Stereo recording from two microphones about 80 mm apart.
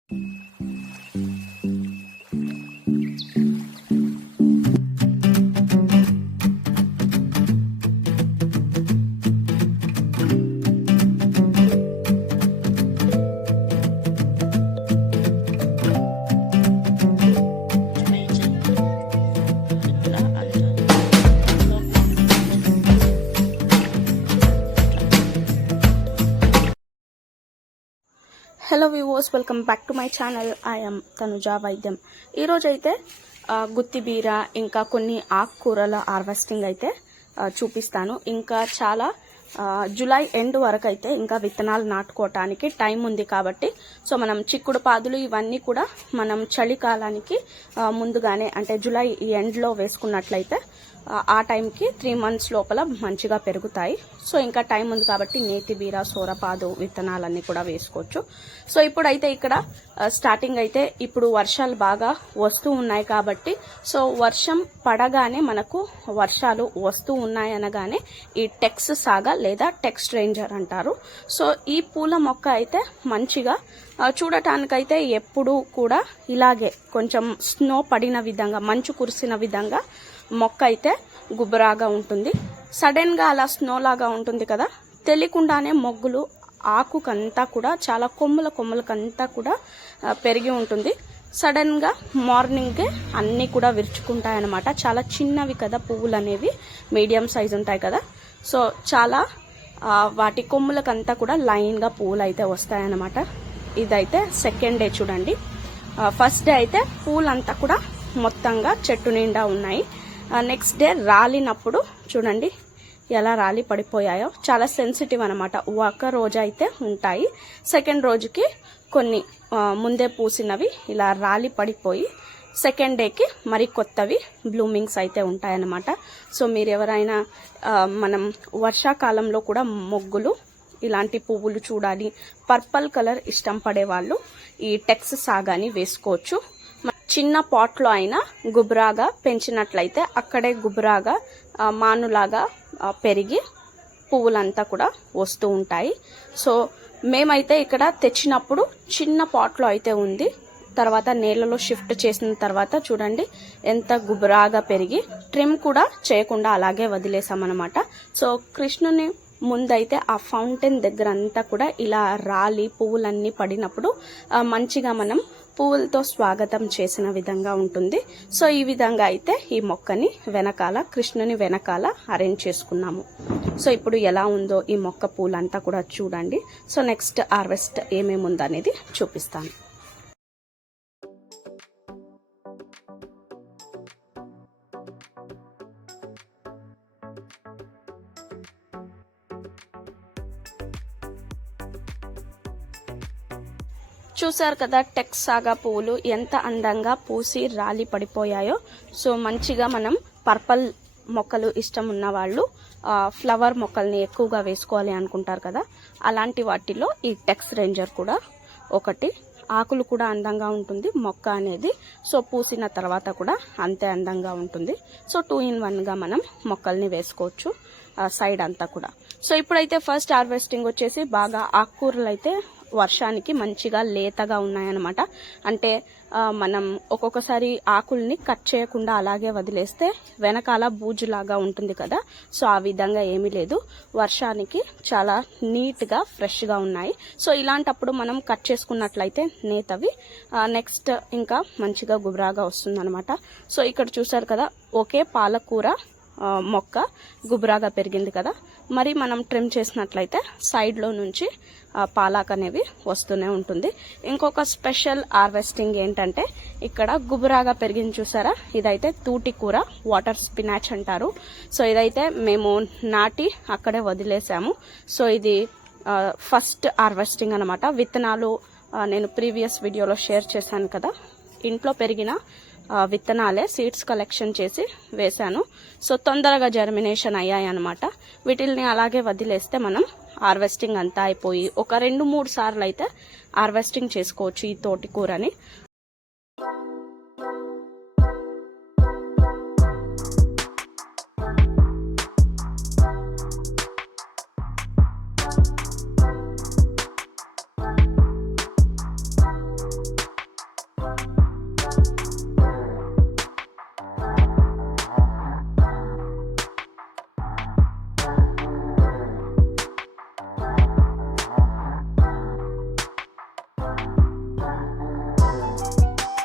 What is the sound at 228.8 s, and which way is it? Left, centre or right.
A woman's voice, right.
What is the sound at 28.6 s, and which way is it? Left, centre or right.
A woman's voice, right.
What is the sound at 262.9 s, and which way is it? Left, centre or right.
A woman's voice, right.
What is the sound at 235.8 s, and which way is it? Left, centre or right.
A woman's voice, centre.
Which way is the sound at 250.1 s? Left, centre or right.
Centre.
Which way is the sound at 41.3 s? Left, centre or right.
Right.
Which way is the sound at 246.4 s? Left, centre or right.
Centre.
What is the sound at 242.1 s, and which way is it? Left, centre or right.
Speech, right.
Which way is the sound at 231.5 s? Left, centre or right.
Right.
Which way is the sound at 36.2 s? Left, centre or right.
Right.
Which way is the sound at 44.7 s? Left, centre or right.
Centre.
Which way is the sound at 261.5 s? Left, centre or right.
Centre.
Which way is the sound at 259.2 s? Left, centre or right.
Centre.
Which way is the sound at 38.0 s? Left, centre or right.
Centre.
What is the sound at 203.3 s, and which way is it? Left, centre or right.
A woman's voice, centre.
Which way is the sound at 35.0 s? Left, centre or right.
Centre.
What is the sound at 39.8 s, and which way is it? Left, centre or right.
A woman's voice, centre.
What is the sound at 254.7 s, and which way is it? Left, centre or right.
A woman's voice, centre.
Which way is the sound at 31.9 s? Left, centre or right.
Right.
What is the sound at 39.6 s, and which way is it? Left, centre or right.
A woman's voice, right.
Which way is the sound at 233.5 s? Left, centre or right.
Centre.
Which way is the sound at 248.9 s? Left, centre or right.
Centre.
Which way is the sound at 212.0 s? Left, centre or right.
Centre.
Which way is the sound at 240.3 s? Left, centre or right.
Right.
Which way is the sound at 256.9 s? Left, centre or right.
Centre.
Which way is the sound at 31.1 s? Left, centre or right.
Right.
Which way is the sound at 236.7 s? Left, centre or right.
Right.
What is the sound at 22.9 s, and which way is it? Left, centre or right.
Music, centre.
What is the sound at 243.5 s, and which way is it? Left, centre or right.
A woman's voice, centre.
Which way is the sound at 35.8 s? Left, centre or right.
Right.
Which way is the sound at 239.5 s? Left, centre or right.
Right.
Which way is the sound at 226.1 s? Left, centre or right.
Right.